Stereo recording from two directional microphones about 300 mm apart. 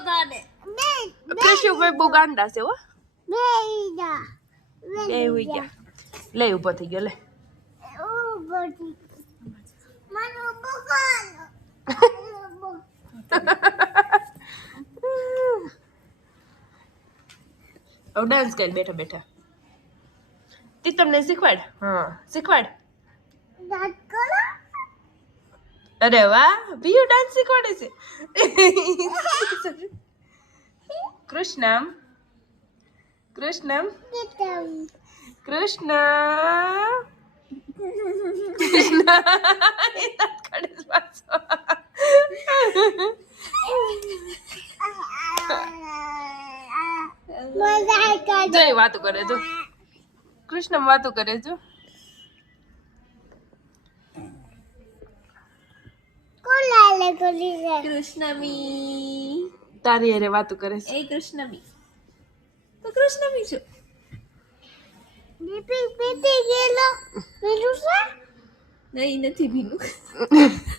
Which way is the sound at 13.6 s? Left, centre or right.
Centre.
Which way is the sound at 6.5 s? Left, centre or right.
Centre.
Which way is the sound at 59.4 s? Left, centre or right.
Centre.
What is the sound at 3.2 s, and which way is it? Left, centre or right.
A child's voice, centre.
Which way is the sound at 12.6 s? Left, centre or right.
Centre.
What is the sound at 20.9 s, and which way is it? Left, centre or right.
A woman's voice, right.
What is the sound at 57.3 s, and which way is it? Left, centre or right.
Child singing, centre.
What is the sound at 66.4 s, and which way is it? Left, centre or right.
A woman's voice, centre.